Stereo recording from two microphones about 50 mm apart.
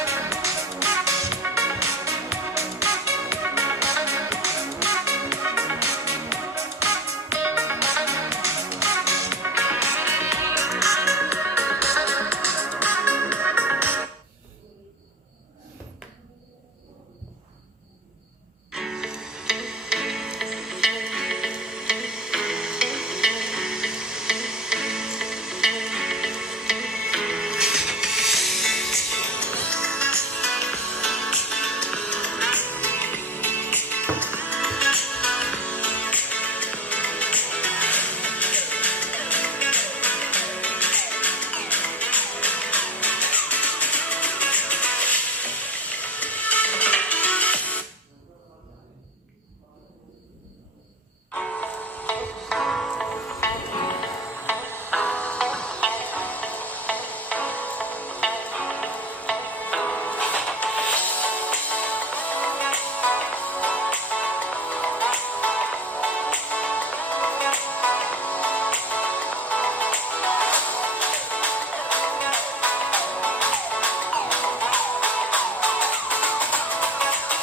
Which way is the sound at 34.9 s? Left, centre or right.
Left.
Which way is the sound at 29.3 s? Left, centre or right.
Left.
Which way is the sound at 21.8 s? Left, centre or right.
Centre.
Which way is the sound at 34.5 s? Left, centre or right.
Centre.